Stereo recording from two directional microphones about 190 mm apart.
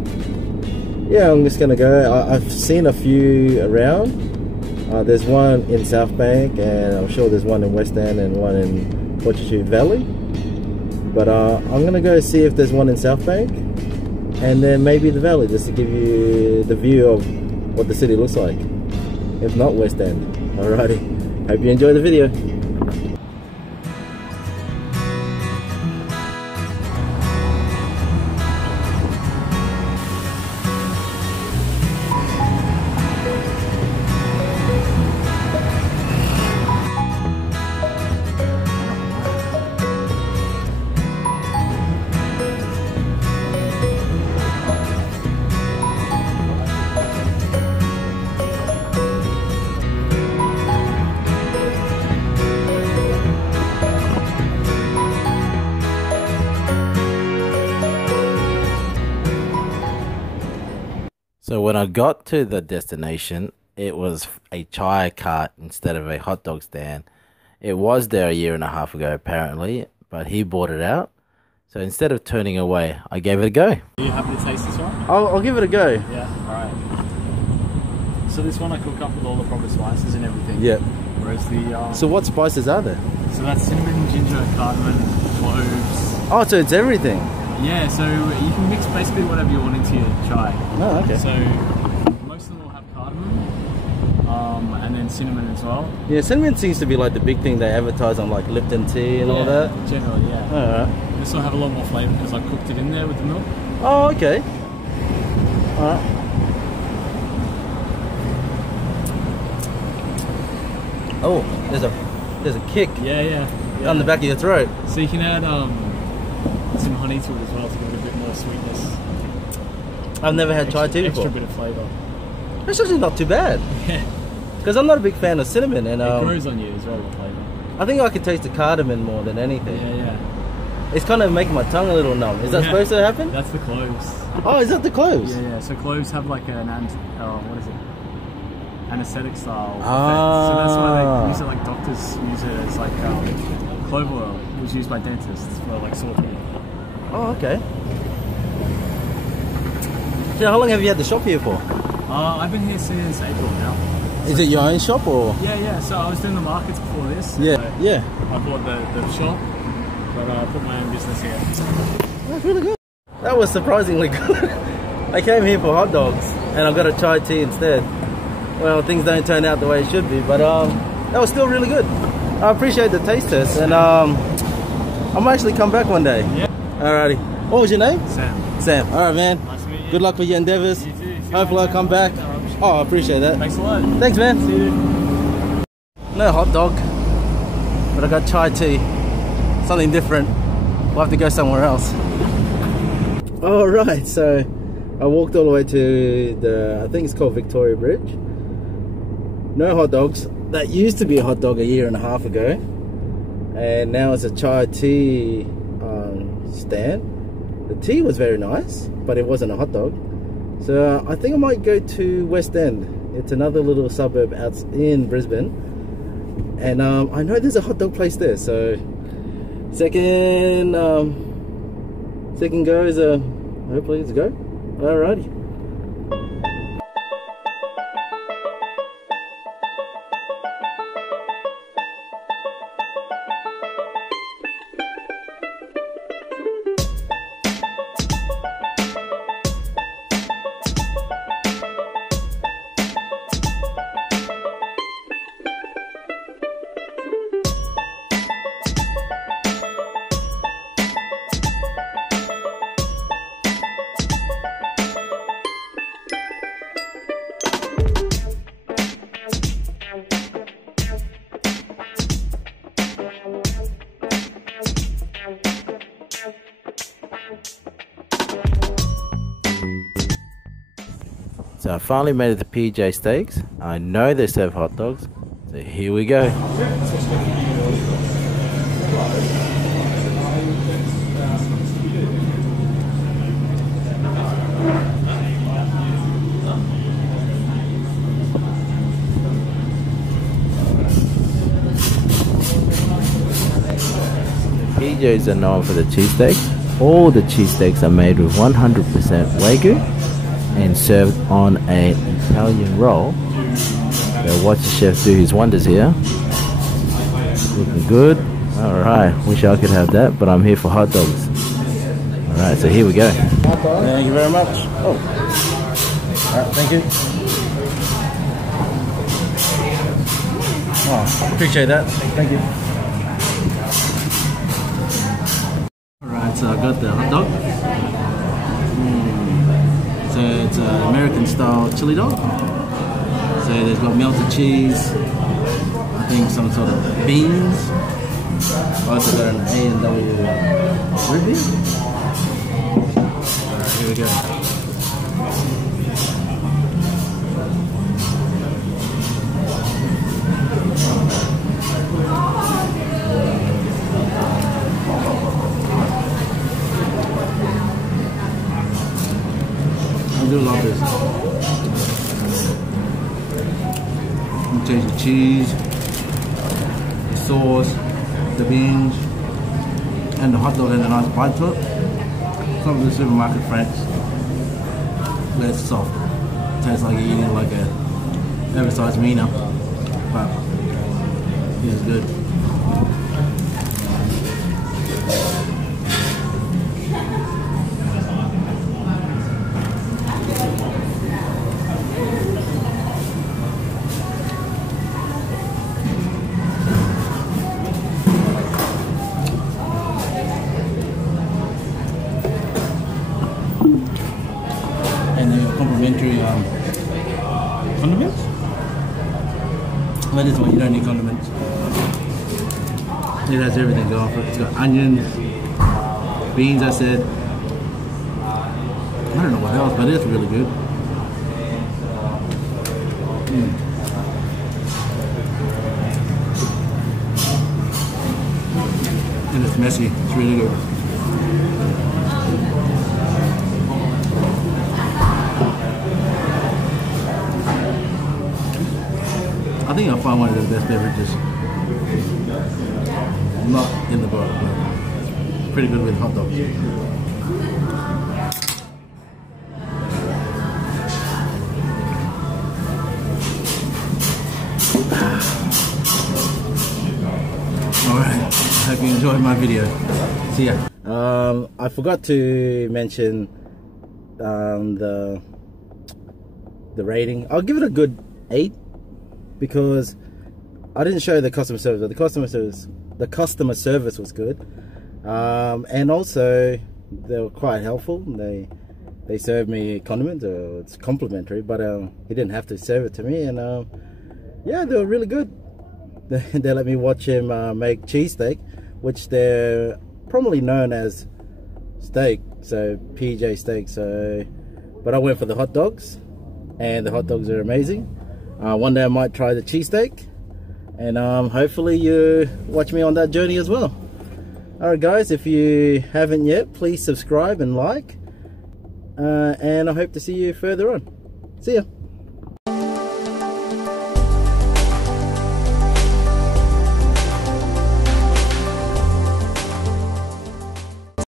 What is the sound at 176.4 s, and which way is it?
Vehicle, 10° left (ahead or behind).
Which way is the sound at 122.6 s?
5° left (ahead or behind).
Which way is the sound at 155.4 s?
15° left (ahead or behind).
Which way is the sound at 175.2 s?
15° right (ahead or behind).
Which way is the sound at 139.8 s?
20° right (ahead or behind).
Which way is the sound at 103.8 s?
5° right (ahead or behind).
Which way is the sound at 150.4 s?
5° left (ahead or behind).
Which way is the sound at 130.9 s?
Centre (ahead or behind).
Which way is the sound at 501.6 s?
Centre (ahead or behind).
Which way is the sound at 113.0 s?
40° right (ahead or behind).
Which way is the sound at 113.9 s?
Centre (ahead or behind).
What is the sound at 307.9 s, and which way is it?
Speech, centre (ahead or behind).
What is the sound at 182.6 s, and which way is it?
Speech, 35° right (ahead or behind).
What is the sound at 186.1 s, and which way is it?
Speech, centre (ahead or behind).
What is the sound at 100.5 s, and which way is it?
Speech, 5° left (ahead or behind).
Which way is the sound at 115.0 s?
35° right (ahead or behind).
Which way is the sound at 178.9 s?
25° right (ahead or behind).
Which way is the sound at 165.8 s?
10° left (ahead or behind).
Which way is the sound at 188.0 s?
5° left (ahead or behind).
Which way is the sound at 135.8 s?
15° left (ahead or behind).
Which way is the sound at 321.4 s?
Centre (ahead or behind).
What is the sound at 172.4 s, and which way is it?
Speech, 10° right (ahead or behind).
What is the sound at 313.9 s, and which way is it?
Speech, 15° left (ahead or behind).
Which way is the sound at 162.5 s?
5° right (ahead or behind).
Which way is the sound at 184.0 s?
5° right (ahead or behind).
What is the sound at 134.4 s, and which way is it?
Speech, 45° right (ahead or behind).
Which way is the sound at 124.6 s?
5° right (ahead or behind).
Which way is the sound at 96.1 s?
5° right (ahead or behind).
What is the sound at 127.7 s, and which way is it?
Speech, 5° left (ahead or behind).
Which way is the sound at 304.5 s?
Centre (ahead or behind).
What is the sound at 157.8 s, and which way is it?
Speech, 30° right (ahead or behind).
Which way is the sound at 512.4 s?
Centre (ahead or behind).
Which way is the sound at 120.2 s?
5° left (ahead or behind).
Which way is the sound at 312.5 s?
Centre (ahead or behind).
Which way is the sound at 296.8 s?
Centre (ahead or behind).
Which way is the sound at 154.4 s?
25° right (ahead or behind).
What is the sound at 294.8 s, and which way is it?
Speech, centre (ahead or behind).